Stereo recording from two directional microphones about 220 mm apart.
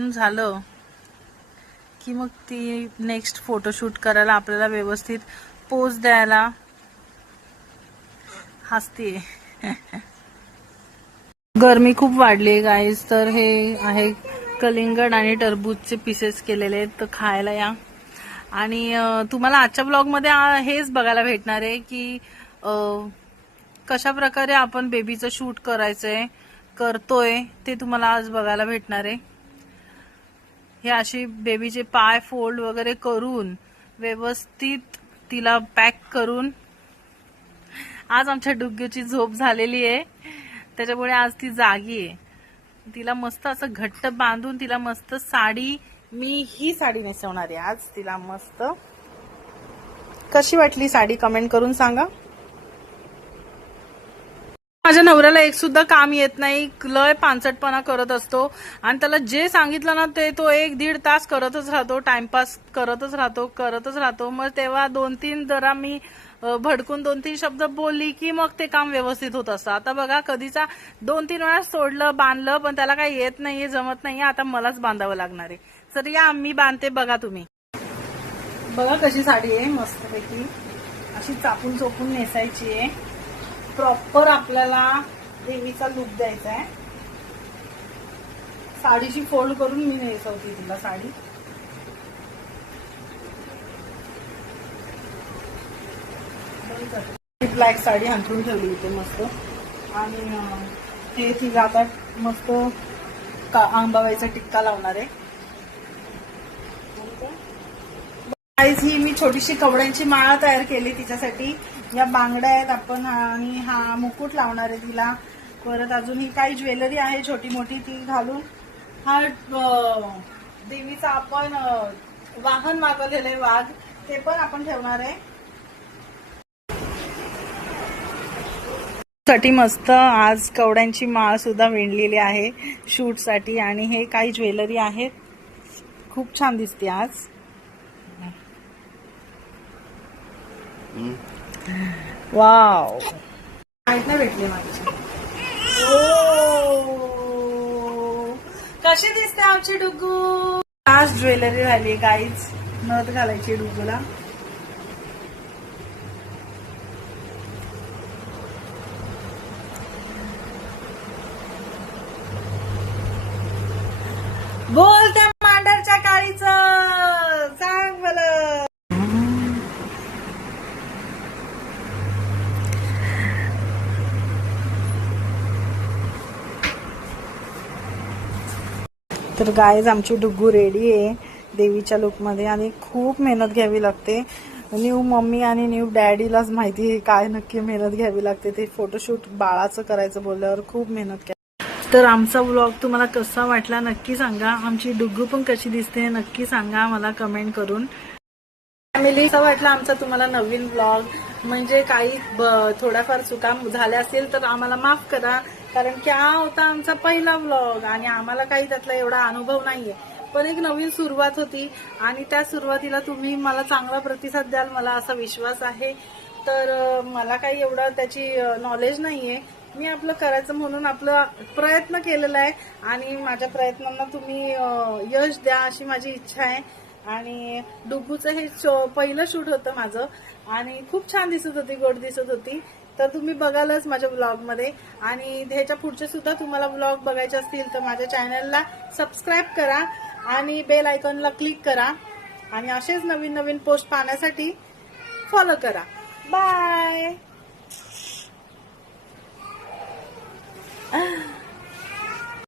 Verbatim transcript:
झालं की मग ती नेक्स्ट फोटोशूट करायला आपल्याला व्यवस्थित पोज द्यायला हसते. गरमी खूप वाढली आहे गाईज, तर हे आहे कलिंगड आणि टरबूजचे पीसेस केलेले आहेत, तर खायला या. आणि तुम्हाला आजच्या ब्लॉगमध्ये हेच बघायला भेटणार आहे की कशा प्रकारे आपण बेबीचं शूट करायचंय करतोय ते तुम्हाला आज बघायला भेटणार आहे. हे अशी बेबीचे पाय फोल्ड वगैरे करून व्यवस्थित तिला पॅक करून. आज आमच्या डुग्गूची झोप झालेली आहे त्याच्यामुळे आज ती जागी आहे. तिला मस्त असं घट्ट बांधून तिला मस्त साडी, मी ही साडी नेसवणार आहे आज तिला मस्त. कशी वाटली साडी कमेंट करून सांगा. माझ्या नवऱ्याला एक सुद्धा काम येत नाही, लय पानसटपणा करत असतो आणि त्याला जे सांगितलं ना ते तो एक दीड तास करतच राहतो, टाइमपास करतच राहतो करतच राहतो मग तेव्हा दोन तीन जरा मी भडकून दोन तीन शब्द बोलली की मग ते काम व्यवस्थित होत असतं. आता बघा कधीचा दोन तीन वेळा सोडलं बांधलं पण त्याला काही येत नाहीये, जमत नाहीये, आता मलाच बांधावं लागणार आहे. तर या मी बांधते, बघा तुम्ही. बघा कशी साडी आहे मस्तपैकी, अशी चापून चोपून नेसायची आहे. प्रॉपर आपल्याला देवीचा लुक द्यायचा आहे. साडीची फोल्ड करून मी नेसवते तिला साडी. ब्लॅक साडी अंथरून ठेवली होती मस्त. आणि हे तिला आता मस्त आंबाबाईचा टिक्का लावणार आहे. ही मी छोटीशी कवड्यांची माळा तयार केली तिच्यासाठी. या बांगड्या आहेत आपण आणि हा मुकुट लावणार आहे तिला. परत अजून ही काही ज्वेलरी आहे छोटी मोठी ती घालून. हा देवीचा आपण वाहन मागवलेले वाघ ते पण आपण ठेवणार आहे. साठी मस्त आज कवड्यांची माळ सुद्धा विणलेली आहे शूट साठी. आणि हे काही ज्वेलरी आहेत, खूप छान दिसते आज. वाव, माहित नाही भेटली माझी. ओ कशी दिसते आमची डुग्गू. आज ज्वेलरी राहिली गाईज, नथ घालायची डुग्गूला. बोल त्या मांडरच्या काळीचं सांग मला. तर गाईज आमची डुग्गू रेडी आहे देवीच्या लुकमध्ये. आणि खूप मेहनत घ्यावी लागते. न्यू मम्मी आणि न्यू डॅडीलाच माहिती आहे काय नक्की मेहनत घ्यावी लागते. ते फोटोशूट बाळाचं करायचं बोलल्यावर खूप मेहनत घ्या. तर आमचा व्लॉग तुम्हाला कसा वाटला नक्की सांगा. आमची डुग्गू पण कशी दिसते नक्की सांगा मला कमेंट करून. फॅमिली कसा वाटला आमचा तुम्हाला नवीन व्लॉग. म्हणजे काही थोड्याफार चुका झाल्या असतील तर आम्हाला माफ करा, कारण की हा होता आमचा पहिला व्लॉग आणि आम्हाला काही त्यातला एवढा अनुभव नाहीये. पण एक नवीन सुरुवात होती आणि त्या सुरुवातीला तुम्ही मला चांगला प्रतिसाद द्याल मला असा विश्वास आहे. तर मला काही एवढा त्याची नॉलेज नाहीये, मी आपलं करायचं म्हणून आपलं प्रयत्न केलेला आहे आणि माझ्या प्रयत्नांना तुम्ही यश द्या अशी माझी इच्छा आहे. आणि डुग्गूचं हे पहिलं शूट होतं माझं आणि खूप छान दिसत होती, गोड दिसत होती. तर तुम्ही बघालच माझ्या ब्लॉगमध्ये. आणि ह्याच्या पुढचे सुद्धा तुम्हाला ब्लॉग बघायचे असतील तर माझ्या चॅनलला सबस्क्राईब करा आणि बेल आयकॉनला क्लिक करा आणि असेच नवीन नवीन पोस्ट पाहण्यासाठी फॉलो करा. बाय.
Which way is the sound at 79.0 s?
15° left (ahead or behind).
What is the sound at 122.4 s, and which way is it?
A woman's voice, 15° left (ahead or behind).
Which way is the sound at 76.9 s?
5° left (ahead or behind).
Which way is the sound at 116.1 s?
10° left (ahead or behind).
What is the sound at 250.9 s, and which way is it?
Speech, 15° left (ahead or behind).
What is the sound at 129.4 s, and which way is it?
A woman's voice, 10° left (ahead or behind).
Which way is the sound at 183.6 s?
Centre (ahead or behind).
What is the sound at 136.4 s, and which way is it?
A woman's voice, 10° left (ahead or behind).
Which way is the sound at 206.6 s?
20° left (ahead or behind).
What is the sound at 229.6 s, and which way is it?
A woman's voice, 15° left (ahead or behind).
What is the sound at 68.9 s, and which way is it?
Speech, centre (ahead or behind).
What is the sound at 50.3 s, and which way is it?
Speech, 15° left (ahead or behind).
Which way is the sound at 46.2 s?
15° left (ahead or behind).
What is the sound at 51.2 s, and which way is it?
Speech, 5° left (ahead or behind).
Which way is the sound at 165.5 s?
10° left (ahead or behind).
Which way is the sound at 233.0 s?
15° left (ahead or behind).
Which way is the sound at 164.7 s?
25° left (ahead or behind).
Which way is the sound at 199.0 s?
15° left (ahead or behind).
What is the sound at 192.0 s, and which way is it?
A woman's voice, centre (ahead or behind).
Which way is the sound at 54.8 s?
Centre (ahead or behind).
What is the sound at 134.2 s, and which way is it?
A woman's voice, centre (ahead or behind).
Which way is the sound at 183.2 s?
Centre (ahead or behind).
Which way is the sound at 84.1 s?
15° left (ahead or behind).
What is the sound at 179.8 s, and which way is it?
Speech, centre (ahead or behind).